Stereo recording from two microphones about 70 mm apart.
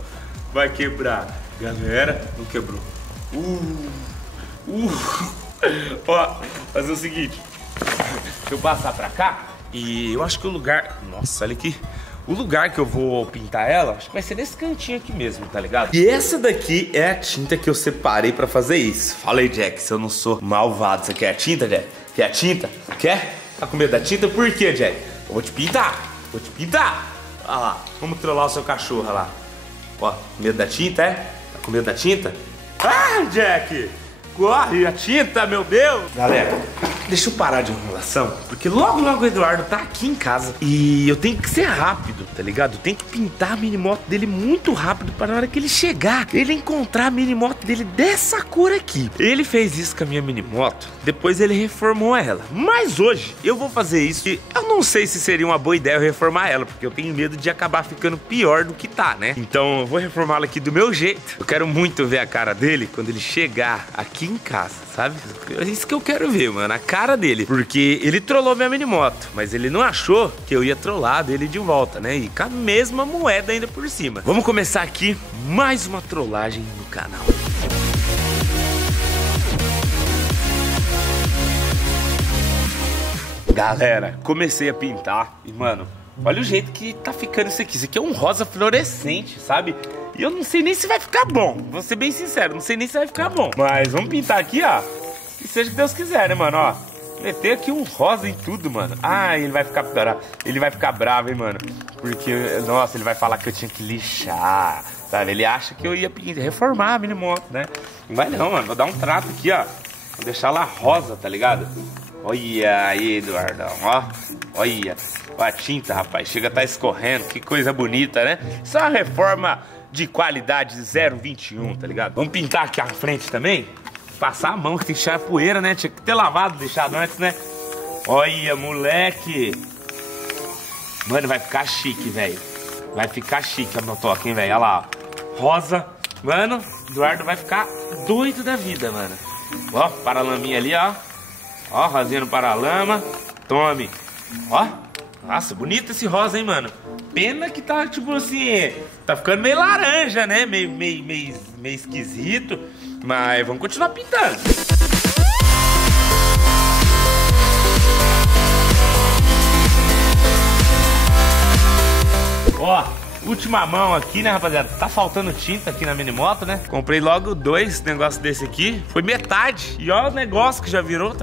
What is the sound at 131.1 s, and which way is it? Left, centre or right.
Speech, centre.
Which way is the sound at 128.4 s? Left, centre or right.
Centre.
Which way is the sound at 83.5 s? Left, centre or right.
Centre.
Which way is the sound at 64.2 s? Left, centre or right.
Centre.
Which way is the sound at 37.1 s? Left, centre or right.
Centre.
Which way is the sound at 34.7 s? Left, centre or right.
Centre.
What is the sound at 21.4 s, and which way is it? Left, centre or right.
Speech, centre.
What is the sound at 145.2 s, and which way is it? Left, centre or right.
Speech, centre.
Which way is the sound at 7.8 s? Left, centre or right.
Centre.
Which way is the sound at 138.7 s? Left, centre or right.
Left.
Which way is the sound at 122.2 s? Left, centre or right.
Centre.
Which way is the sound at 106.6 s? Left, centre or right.
Centre.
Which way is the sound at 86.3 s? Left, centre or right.
Centre.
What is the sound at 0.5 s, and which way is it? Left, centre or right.
Speech, centre.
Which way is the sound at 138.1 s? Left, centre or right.
Centre.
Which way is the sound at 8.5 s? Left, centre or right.
Centre.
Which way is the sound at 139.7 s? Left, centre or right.
Centre.